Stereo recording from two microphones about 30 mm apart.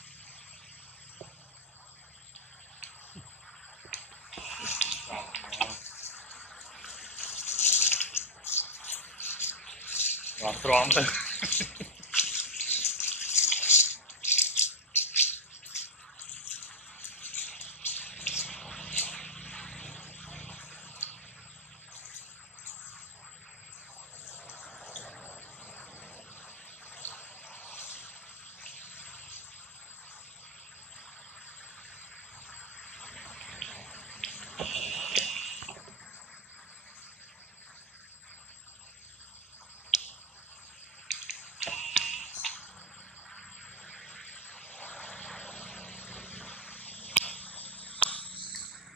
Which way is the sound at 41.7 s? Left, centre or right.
Centre.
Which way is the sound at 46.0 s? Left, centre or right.
Left.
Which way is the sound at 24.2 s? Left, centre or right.
Right.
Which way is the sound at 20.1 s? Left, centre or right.
Left.